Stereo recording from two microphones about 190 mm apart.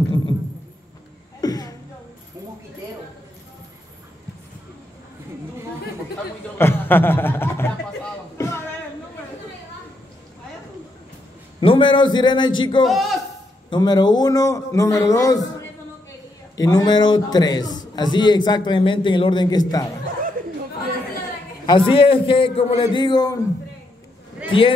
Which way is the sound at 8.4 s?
15° left (ahead or behind).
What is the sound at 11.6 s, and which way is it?
A man's voice, 25° left (ahead or behind).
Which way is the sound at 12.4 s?
25° left (ahead or behind).